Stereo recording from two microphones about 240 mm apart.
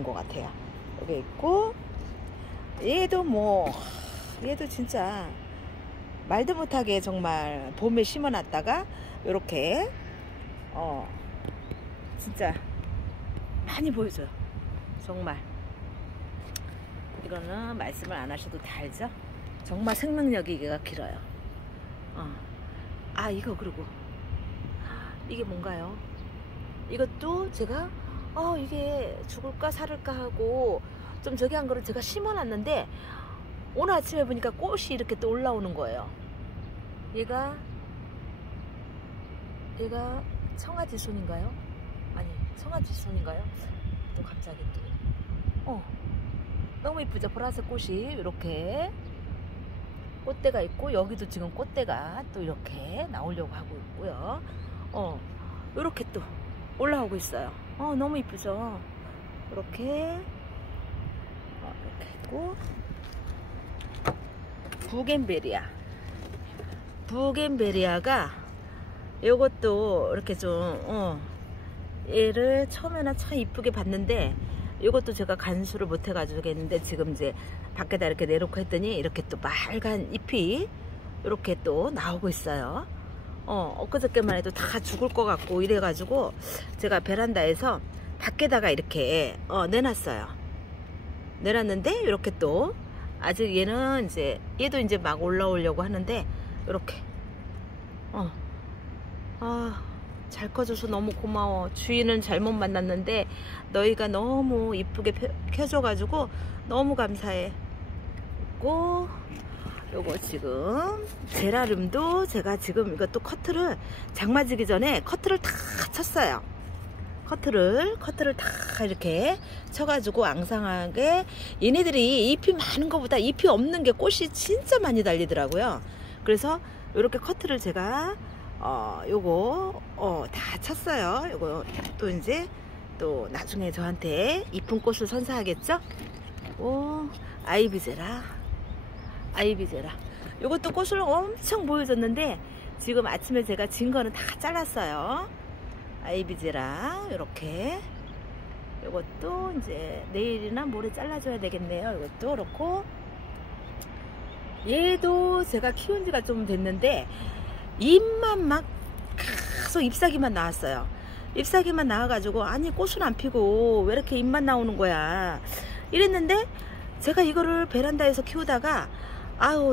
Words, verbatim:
것 같아요. 여기 있고, 얘도 뭐 얘도 진짜 말도 못하게 정말 봄에 심어놨다가 요렇게 어 진짜 많이 보여줘요. 정말 이거는 말씀을 안 하셔도 다 알죠? 정말 생명력이 이게가 길어요. 어. 아 이거 그리고 이게 뭔가요? 이것도 제가 어 이게 죽을까 살을까 하고 좀 저기 한 거를 제가 심어놨는데 오늘 아침에 보니까 꽃이 이렇게 또 올라오는 거예요. 얘가 얘가 청아지손인가요? 아니 청아지손인가요? 또 갑자기 또 어 너무 이쁘죠? 보라색 꽃이 이렇게 꽃대가 있고 여기도 지금 꽃대가 또 이렇게 나오려고 하고 있고요. 어 이렇게 또 올라오고 있어요. 어 너무 이쁘죠? 이렇게 어, 이렇게 있고 부겐베리아 부겐베리아가 요것도 이렇게 좀 어, 얘를 처음에는 참 이쁘게 봤는데 요것도 제가 간수를 못 해가지고 했는데 지금 이제 밖에다 이렇게 내놓고 했더니 이렇게 또 빨간 잎이 이렇게 또 나오고 있어요. 어, 엊그저께만 해도 다 죽을 것 같고 이래가지고 제가 베란다에서 밖에다가 이렇게 어, 내놨어요. 내놨는데 이렇게 또 아직 얘는 이제 얘도 이제 막 올라오려고 하는데 이렇게 어, 아, 잘 커줘서 너무 고마워. 주인은 잘못 만났는데 너희가 너무 이쁘게 켜줘가지고 너무 감사해. 그리고 요거 지금 제라늄도 제가 지금 이것도 커트를 장마지기 전에 커트를 다 쳤어요. 커트를 커트를 다 이렇게 쳐가지고 앙상하게 얘네들이 잎이 많은 것보다 잎이 없는 게 꽃이 진짜 많이 달리더라고요. 그래서 이렇게 커트를 제가 어 요거 어 다 쳤어요. 요거 또 이제 또 나중에 저한테 이쁜 꽃을 선사하겠죠. 오 아이비제라 아이비제라 요것도 꽃을 엄청 보여줬는데 지금 아침에 제가 진 거는 다 잘랐어요. 아이비제라 요렇게 요것도 이제 내일이나 모레 잘라줘야 되겠네요. 이것도 그렇고 얘도 제가 키운 지가 좀 됐는데 잎만 막 계속 잎사귀만 나왔어요. 잎사귀만 나와가지고 아니 꽃은 안 피고 왜 이렇게 잎만 나오는 거야 이랬는데 제가 이거를 베란다에서 키우다가 아우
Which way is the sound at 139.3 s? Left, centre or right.
Centre.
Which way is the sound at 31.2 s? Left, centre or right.
Centre.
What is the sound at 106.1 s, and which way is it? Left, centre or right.
Speech, centre.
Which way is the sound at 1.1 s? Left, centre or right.
Centre.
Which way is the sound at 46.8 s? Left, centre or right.
Centre.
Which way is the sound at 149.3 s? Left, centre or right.
Centre.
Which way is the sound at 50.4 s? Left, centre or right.
Centre.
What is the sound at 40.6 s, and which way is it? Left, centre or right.
Speech, centre.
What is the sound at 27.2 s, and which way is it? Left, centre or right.
Speech, right.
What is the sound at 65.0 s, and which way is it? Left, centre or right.
Speech, centre.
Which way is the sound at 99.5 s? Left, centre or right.
Centre.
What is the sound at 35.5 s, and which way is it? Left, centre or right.
Speech, right.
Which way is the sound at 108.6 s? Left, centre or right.
Centre.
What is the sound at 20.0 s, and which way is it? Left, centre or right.
Speech, centre.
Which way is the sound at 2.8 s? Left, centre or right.
Centre.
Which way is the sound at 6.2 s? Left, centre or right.
Centre.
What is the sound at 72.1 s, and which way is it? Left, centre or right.
Speech, centre.